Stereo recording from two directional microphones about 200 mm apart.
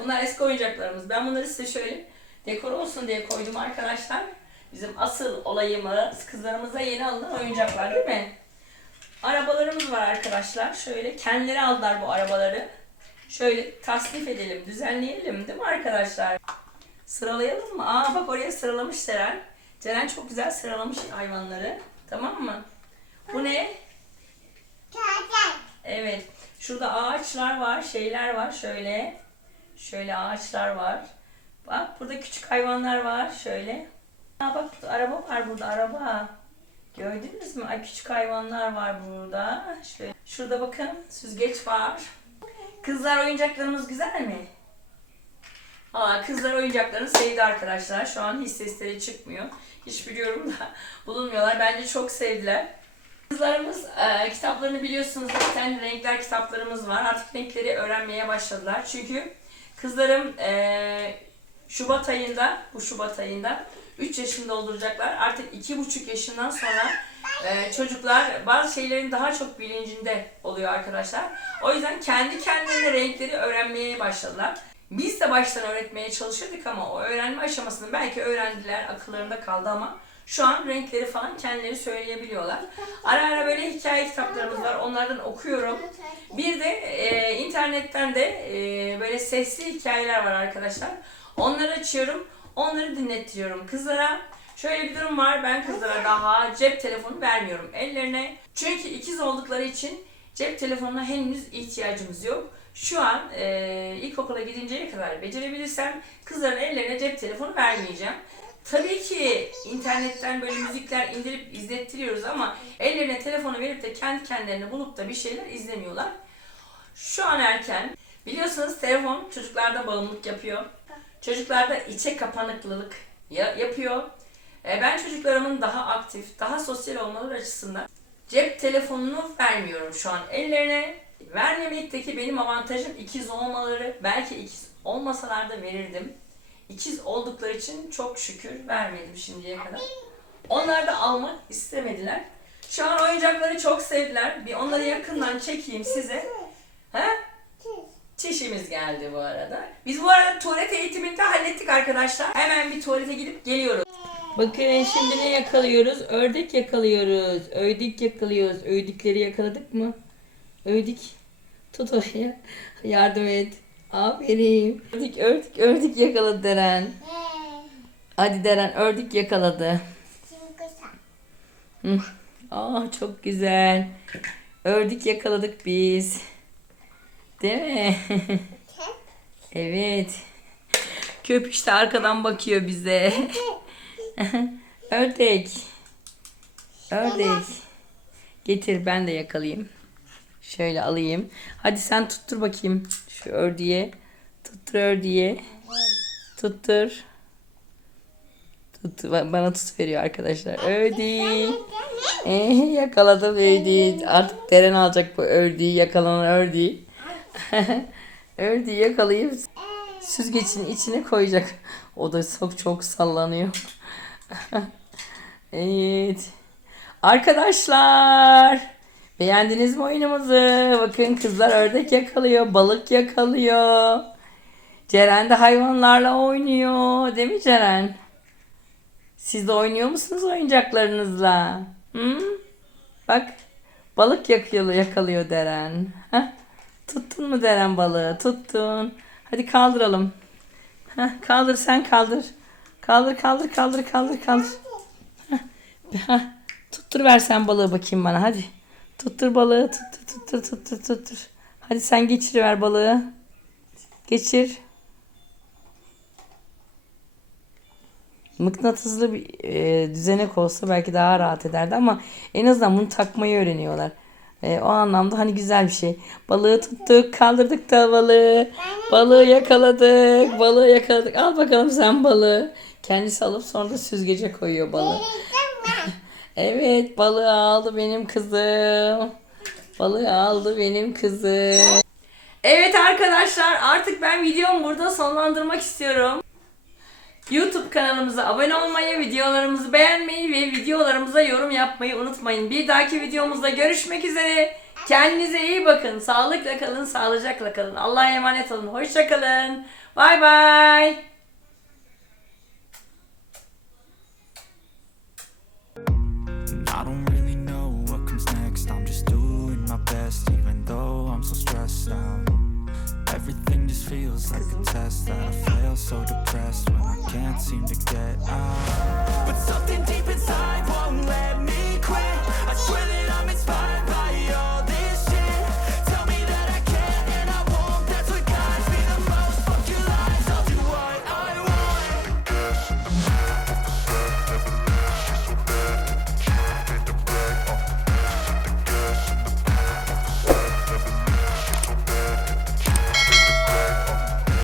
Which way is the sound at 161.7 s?
55° left (ahead or behind).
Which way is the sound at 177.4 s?
10° right (ahead or behind).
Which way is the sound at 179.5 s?
10° right (ahead or behind).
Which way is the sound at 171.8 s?
10° right (ahead or behind).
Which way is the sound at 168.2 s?
10° right (ahead or behind).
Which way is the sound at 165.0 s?
20° right (ahead or behind).